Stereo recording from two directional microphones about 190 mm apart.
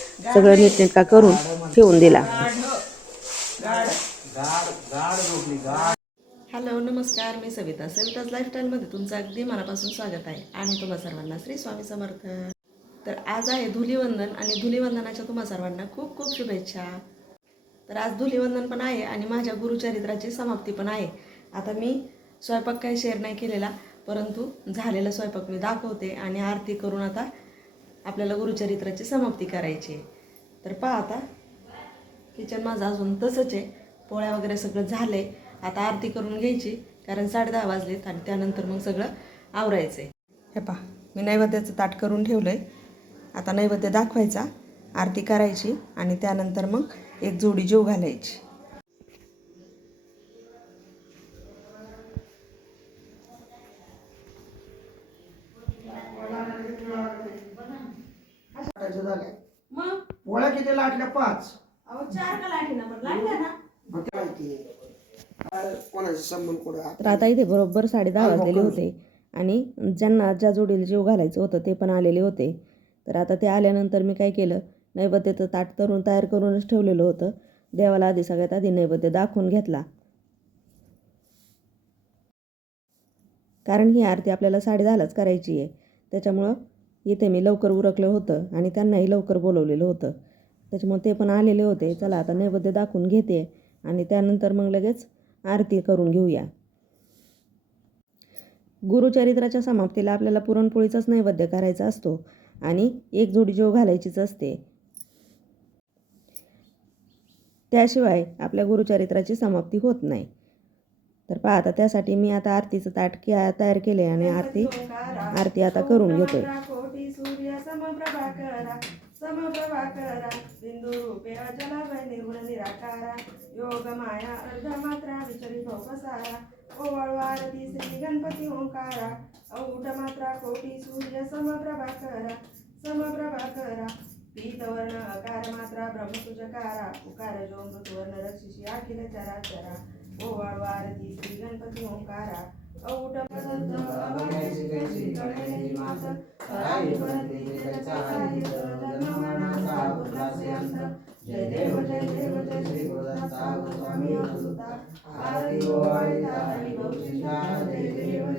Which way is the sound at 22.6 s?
Centre (ahead or behind).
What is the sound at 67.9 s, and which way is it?
A woman's voice, 20° right (ahead or behind).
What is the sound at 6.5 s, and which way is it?
Speech, centre (ahead or behind).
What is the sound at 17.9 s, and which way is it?
Speech, centre (ahead or behind).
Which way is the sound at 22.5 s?
Centre (ahead or behind).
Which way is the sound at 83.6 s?
15° right (ahead or behind).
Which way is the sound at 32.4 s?
5° right (ahead or behind).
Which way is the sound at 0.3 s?
Centre (ahead or behind).